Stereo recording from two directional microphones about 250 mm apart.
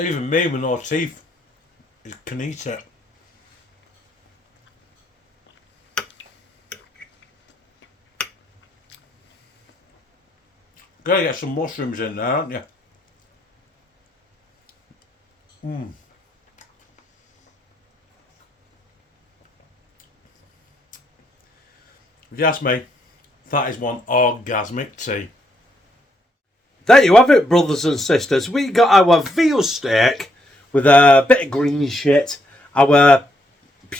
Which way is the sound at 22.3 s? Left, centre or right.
Left.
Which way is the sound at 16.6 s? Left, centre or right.
Left.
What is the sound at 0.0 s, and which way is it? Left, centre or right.
Speech, left.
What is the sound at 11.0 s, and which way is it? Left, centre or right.
Speech, left.